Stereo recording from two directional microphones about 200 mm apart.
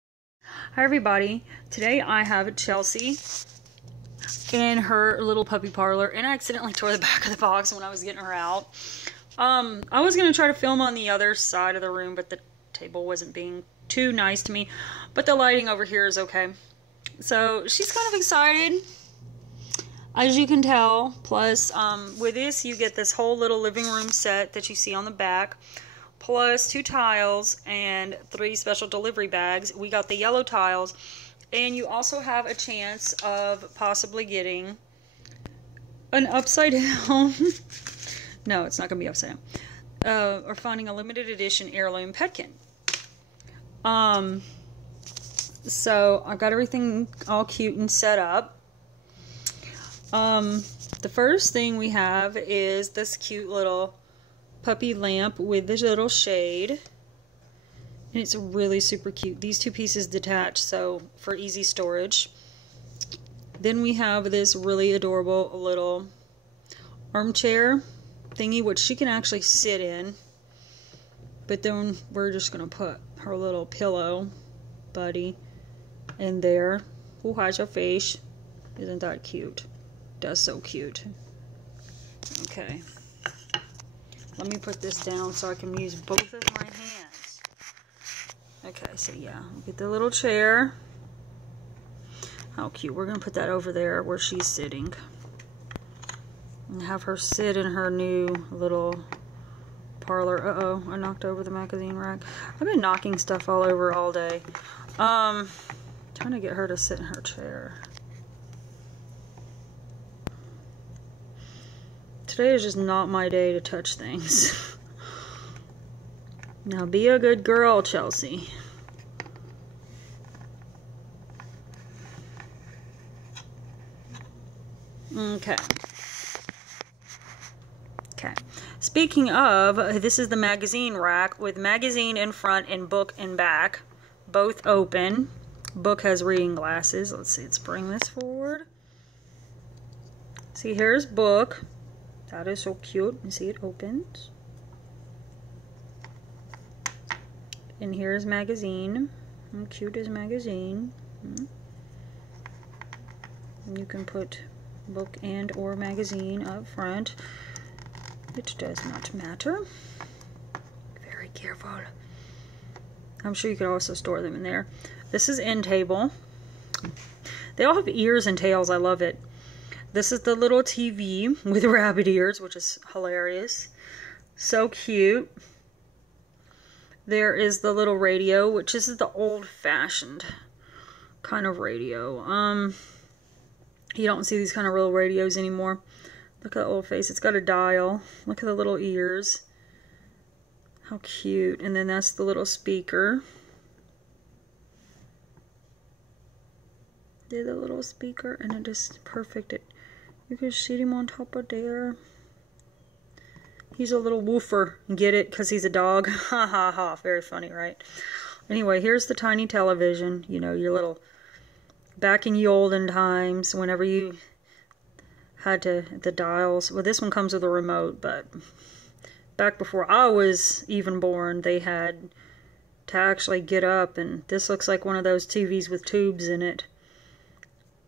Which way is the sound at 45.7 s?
15° right (ahead or behind).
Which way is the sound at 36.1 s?
20° right (ahead or behind).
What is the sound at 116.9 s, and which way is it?
Speech, 5° right (ahead or behind).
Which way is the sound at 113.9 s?
Centre (ahead or behind).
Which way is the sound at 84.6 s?
20° right (ahead or behind).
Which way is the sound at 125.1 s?
5° left (ahead or behind).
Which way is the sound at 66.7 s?
20° right (ahead or behind).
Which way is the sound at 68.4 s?
25° right (ahead or behind).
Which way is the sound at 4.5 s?
25° right (ahead or behind).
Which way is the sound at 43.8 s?
20° right (ahead or behind).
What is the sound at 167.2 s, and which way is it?
Speech, 5° right (ahead or behind).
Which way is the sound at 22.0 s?
10° right (ahead or behind).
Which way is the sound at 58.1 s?
30° right (ahead or behind).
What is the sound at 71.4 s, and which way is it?
Speech, 20° right (ahead or behind).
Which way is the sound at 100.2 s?
Centre (ahead or behind).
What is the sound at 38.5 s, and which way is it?
Speech, 20° right (ahead or behind).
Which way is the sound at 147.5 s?
Centre (ahead or behind).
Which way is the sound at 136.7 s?
5° right (ahead or behind).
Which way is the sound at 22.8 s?
15° right (ahead or behind).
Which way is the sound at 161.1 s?
Centre (ahead or behind).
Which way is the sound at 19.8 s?
40° right (ahead or behind).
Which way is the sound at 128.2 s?
Centre (ahead or behind).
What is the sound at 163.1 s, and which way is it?
Speech, centre (ahead or behind).